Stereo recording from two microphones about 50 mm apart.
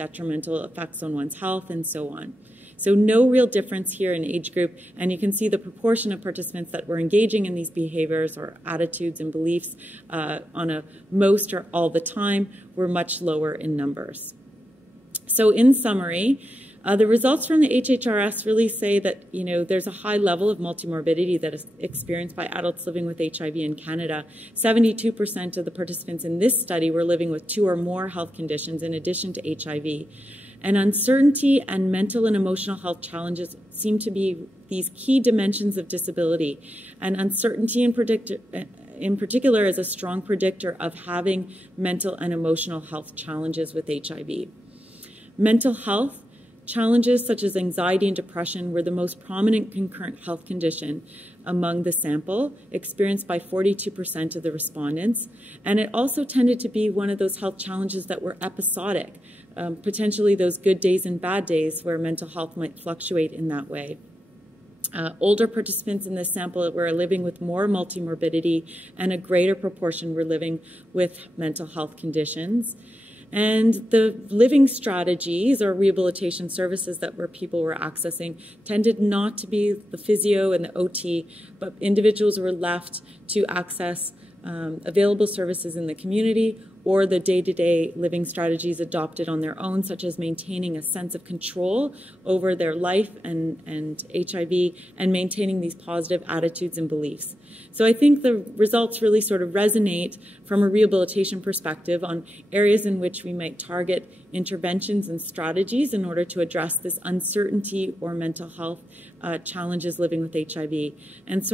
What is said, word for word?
detrimental effects on one's health, and so on. So no real difference here in age group, and you can see the proportion of participants that were engaging in these behaviors or attitudes and beliefs uh, on a most or all the time were much lower in numbers. So in summary, Uh, the results from the H H R S really say that, you know, there's a high level of multimorbidity that is experienced by adults living with H I V in Canada. seventy-two percent of the participants in this study were living with two or more health conditions in addition to H I V. And uncertainty and mental and emotional health challenges seem to be these key dimensions of disability. And uncertainty in, predict in particular is a strong predictor of having mental and emotional health challenges with H I V. Mental health challenges such as anxiety and depression were the most prominent concurrent health condition among the sample, experienced by forty-two percent of the respondents. And it also tended to be one of those health challenges that were episodic, um, potentially those good days and bad days where mental health might fluctuate in that way. Uh, older participants in this sample were living with more multimorbidity, and a greater proportion were living with mental health conditions. And the living strategies or rehabilitation services that were people were accessing tended not to be the physio and the O T, but individuals were left to access um, available services in the community or the day-to-day living strategies adopted on their own, such as maintaining a sense of control over their life and, and H I V, and maintaining these positive attitudes and beliefs. So I think the results really sort of resonate from a rehabilitation perspective on areas in which we might target interventions and strategies in order to address this uncertainty or mental health uh, challenges living with H I V. And so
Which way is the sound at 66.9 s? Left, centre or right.
Right.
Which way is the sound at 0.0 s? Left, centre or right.
Right.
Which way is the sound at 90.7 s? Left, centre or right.
Right.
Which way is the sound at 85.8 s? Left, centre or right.
Centre.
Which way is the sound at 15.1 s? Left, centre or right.
Right.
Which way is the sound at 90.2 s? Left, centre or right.
Centre.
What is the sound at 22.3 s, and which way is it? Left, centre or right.
Speech, right.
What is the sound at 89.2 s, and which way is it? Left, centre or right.
A woman's voice, right.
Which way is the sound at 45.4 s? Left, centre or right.
Right.